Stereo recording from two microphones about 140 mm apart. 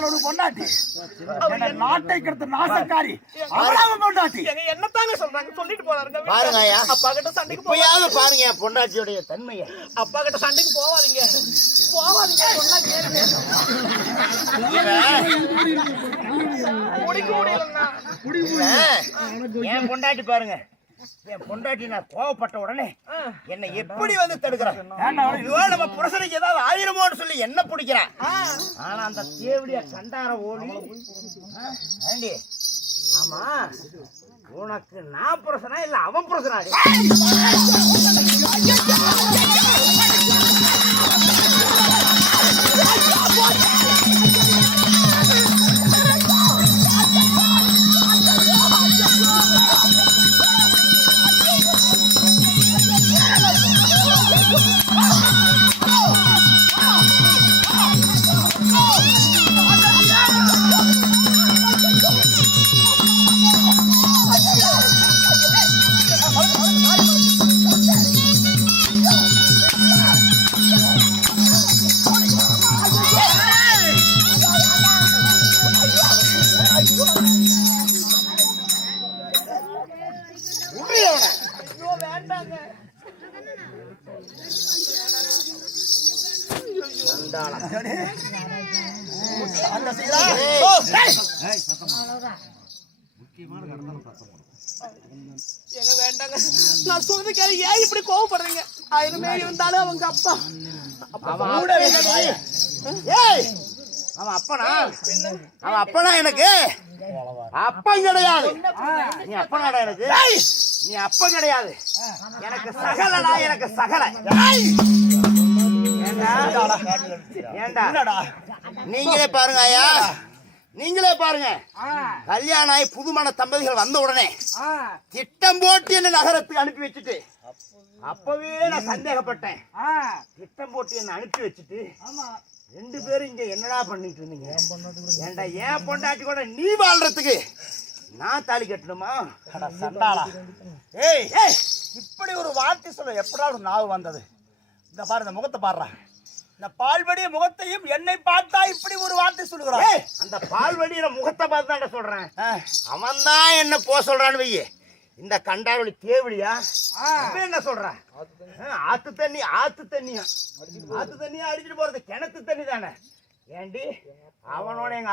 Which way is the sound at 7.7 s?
30° left (ahead or behind).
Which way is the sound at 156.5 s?
15° left (ahead or behind).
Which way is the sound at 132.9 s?
15° left (ahead or behind).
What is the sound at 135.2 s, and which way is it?
Speech, 15° left (ahead or behind).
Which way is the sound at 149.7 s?
10° left (ahead or behind).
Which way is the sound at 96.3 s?
15° left (ahead or behind).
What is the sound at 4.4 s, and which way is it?
A man's voice, 15° left (ahead or behind).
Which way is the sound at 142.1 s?
20° right (ahead or behind).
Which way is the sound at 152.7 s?
5° left (ahead or behind).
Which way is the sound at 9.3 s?
10° left (ahead or behind).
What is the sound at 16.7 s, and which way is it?
Speech, 85° right.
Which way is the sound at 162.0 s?
5° left (ahead or behind).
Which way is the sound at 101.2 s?
30° left (ahead or behind).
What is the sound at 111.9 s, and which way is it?
Speech, 30° left (ahead or behind).